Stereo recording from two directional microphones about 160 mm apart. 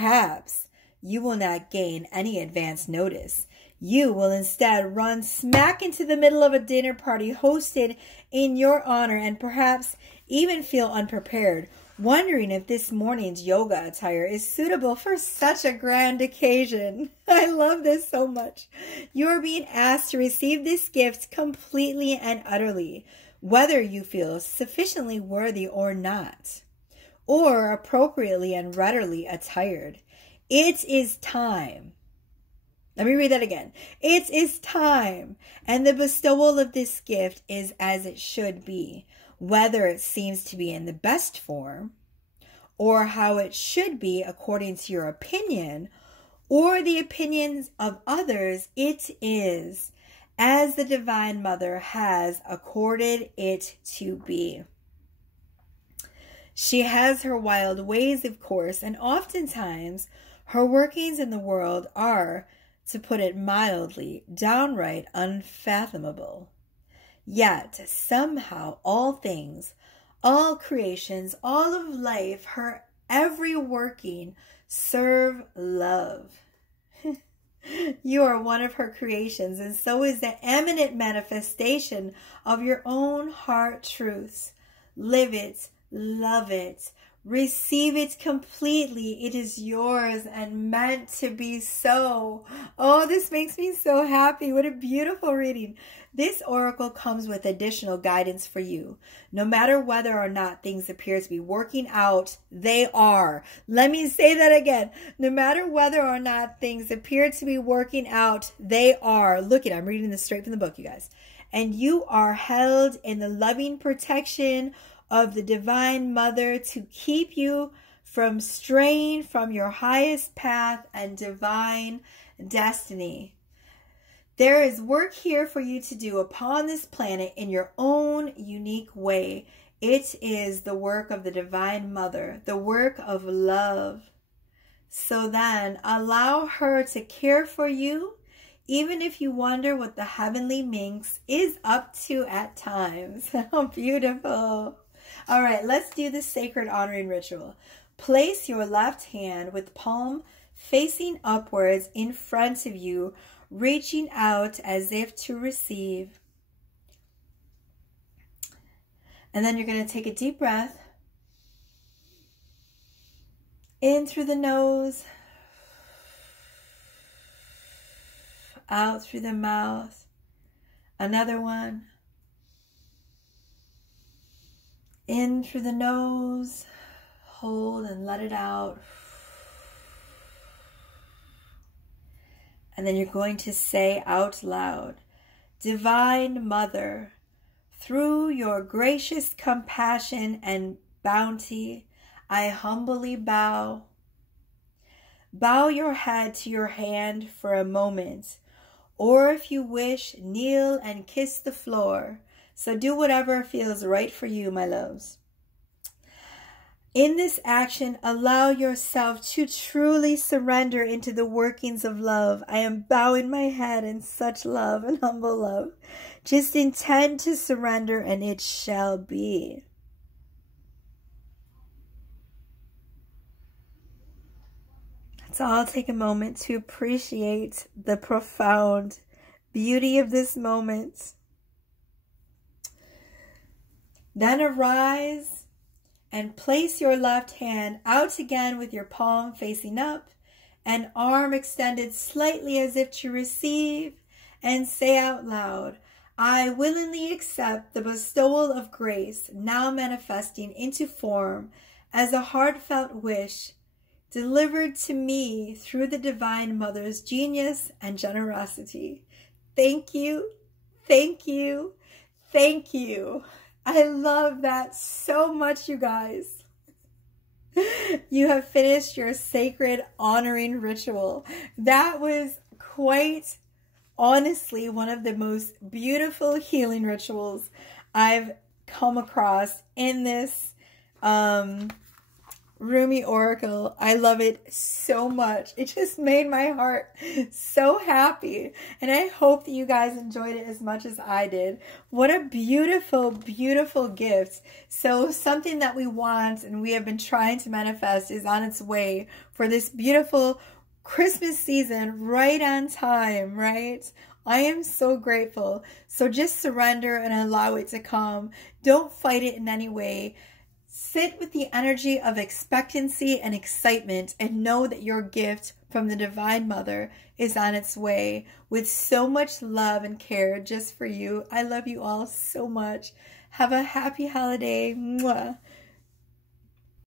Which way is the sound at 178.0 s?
45° left (ahead or behind).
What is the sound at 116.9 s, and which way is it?
Speech, 45° left (ahead or behind).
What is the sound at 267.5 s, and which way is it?
A woman's voice, 35° left (ahead or behind).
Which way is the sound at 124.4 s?
45° left (ahead or behind).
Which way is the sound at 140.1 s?
40° left (ahead or behind).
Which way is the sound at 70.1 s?
45° left (ahead or behind).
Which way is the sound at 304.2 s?
40° left (ahead or behind).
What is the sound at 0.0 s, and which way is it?
A woman's voice, 35° left (ahead or behind).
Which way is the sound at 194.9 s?
35° left (ahead or behind).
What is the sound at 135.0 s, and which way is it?
Speech, 45° left (ahead or behind).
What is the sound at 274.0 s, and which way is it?
A woman's voice, 35° left (ahead or behind).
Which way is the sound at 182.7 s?
35° left (ahead or behind).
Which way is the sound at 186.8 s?
35° left (ahead or behind).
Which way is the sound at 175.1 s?
45° left (ahead or behind).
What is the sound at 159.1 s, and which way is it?
Speech, 40° left (ahead or behind).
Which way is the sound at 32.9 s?
45° left (ahead or behind).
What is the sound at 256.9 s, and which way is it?
A woman's voice, 35° left (ahead or behind).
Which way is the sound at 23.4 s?
40° left (ahead or behind).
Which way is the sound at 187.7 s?
35° left (ahead or behind).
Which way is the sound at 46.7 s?
45° left (ahead or behind).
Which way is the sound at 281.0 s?
35° left (ahead or behind).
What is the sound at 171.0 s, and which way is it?
Speech, 40° left (ahead or behind).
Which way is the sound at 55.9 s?
40° left (ahead or behind).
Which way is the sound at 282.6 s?
40° left (ahead or behind).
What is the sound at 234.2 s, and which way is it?
Speech, 35° left (ahead or behind).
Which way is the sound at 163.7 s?
40° left (ahead or behind).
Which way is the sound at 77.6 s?
45° left (ahead or behind).